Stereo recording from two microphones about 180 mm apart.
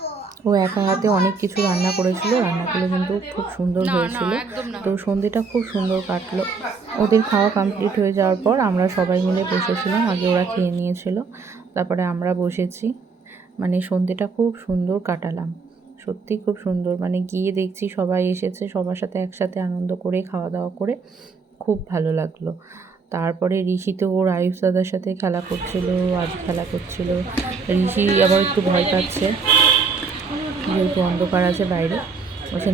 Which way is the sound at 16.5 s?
10° right (ahead or behind).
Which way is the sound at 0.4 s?
20° right (ahead or behind).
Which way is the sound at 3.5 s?
10° right (ahead or behind).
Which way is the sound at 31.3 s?
15° right (ahead or behind).